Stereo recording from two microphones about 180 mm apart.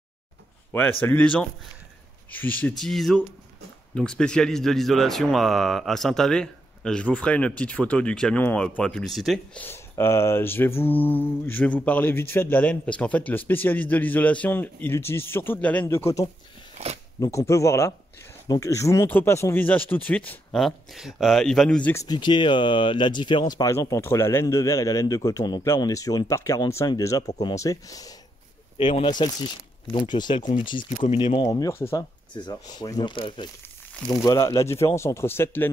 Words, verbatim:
Ouais, salut les gens, je suis chez T-Iso, donc spécialiste de l'isolation à, à Saint-Avé. Je vous ferai une petite photo du camion pour la publicité. Euh, je vais vous, je vais vous parler vite fait de la laine, parce qu'en fait le spécialiste de l'isolation, il utilise surtout de la laine de coton. Donc on peut voir là. Donc je vous montre pas son visage tout de suite, hein. Euh, il va nous expliquer euh, la différence par exemple entre la laine de verre et la laine de coton. Donc là on est sur une par quarante-cinq déjà pour commencer, et on a celle-ci. Donc celle qu'on utilise plus communément en mur, c'est ça? C'est ça, pour une mur périphérique. Donc voilà, la différence entre cette laine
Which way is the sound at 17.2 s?
15° left (ahead or behind).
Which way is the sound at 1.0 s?
10° left (ahead or behind).